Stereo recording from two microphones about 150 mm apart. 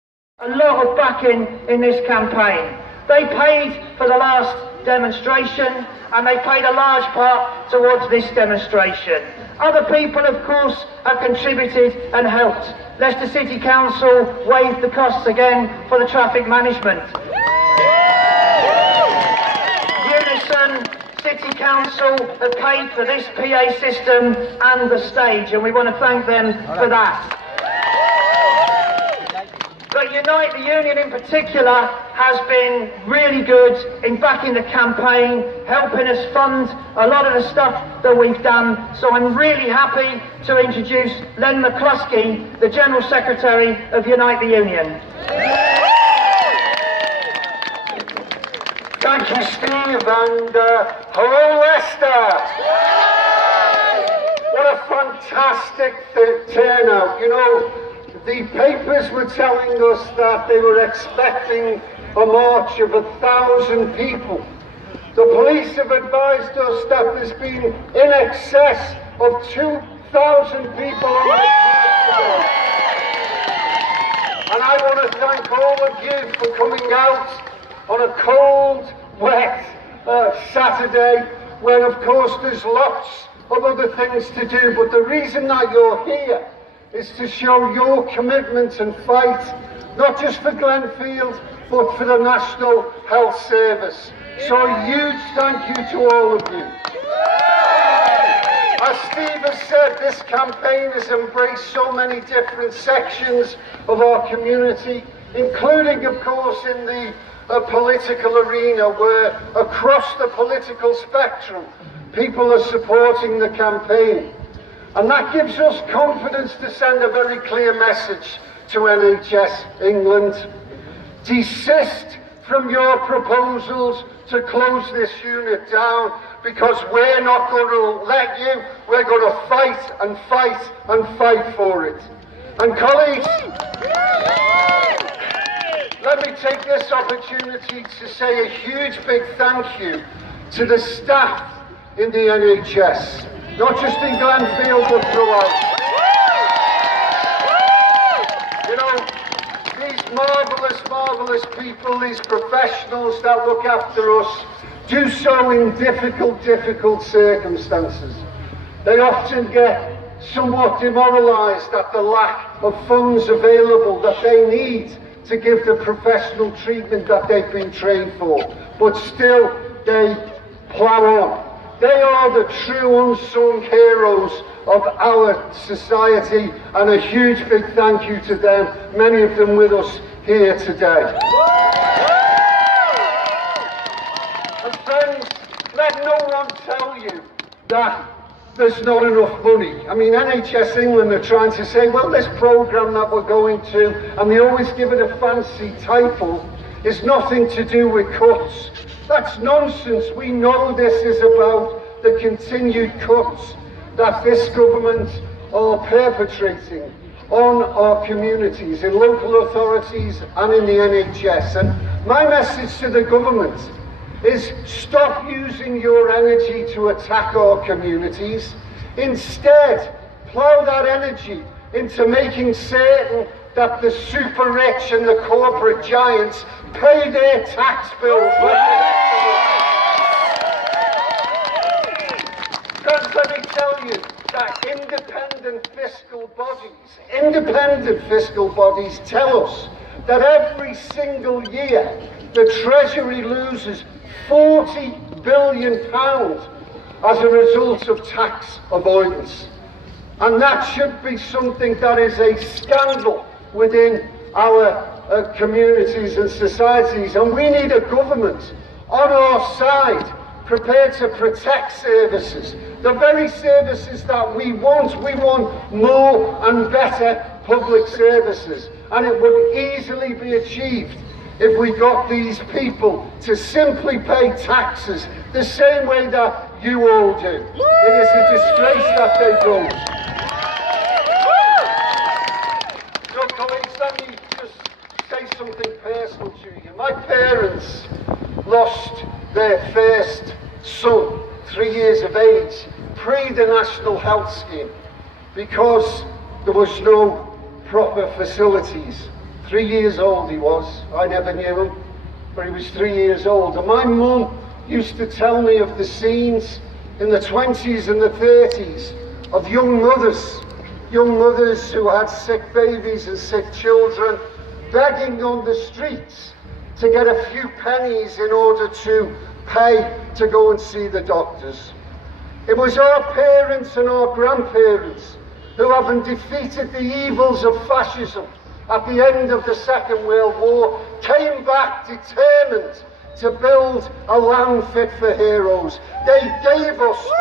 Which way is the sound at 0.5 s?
15° left (ahead or behind).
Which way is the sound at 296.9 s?
20° left (ahead or behind).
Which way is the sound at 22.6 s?
15° left (ahead or behind).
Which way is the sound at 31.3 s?
20° left (ahead or behind).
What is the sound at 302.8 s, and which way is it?
Speech, 5° left (ahead or behind).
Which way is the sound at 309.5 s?
20° left (ahead or behind).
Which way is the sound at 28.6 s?
50° right (ahead or behind).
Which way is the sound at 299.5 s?
Centre (ahead or behind).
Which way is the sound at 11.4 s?
15° left (ahead or behind).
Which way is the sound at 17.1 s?
55° right (ahead or behind).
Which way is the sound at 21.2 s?
20° left (ahead or behind).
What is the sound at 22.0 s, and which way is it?
A man's voice, 20° left (ahead or behind).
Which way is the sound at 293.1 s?
Centre (ahead or behind).